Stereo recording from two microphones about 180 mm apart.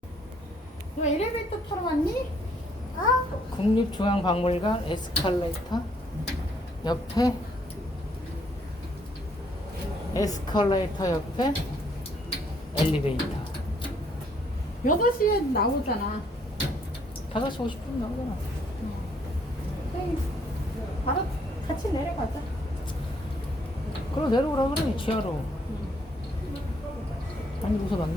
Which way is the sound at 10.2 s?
20° left (ahead or behind).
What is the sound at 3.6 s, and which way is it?
A woman's voice, 30° left (ahead or behind).